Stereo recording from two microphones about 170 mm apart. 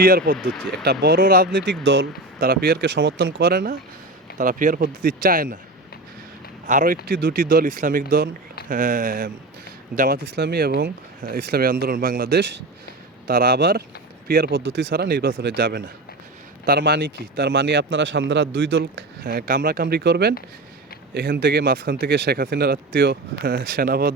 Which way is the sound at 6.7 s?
50° right (ahead or behind).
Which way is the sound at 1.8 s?
90° right.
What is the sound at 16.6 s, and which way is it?
Speech, 60° right (ahead or behind).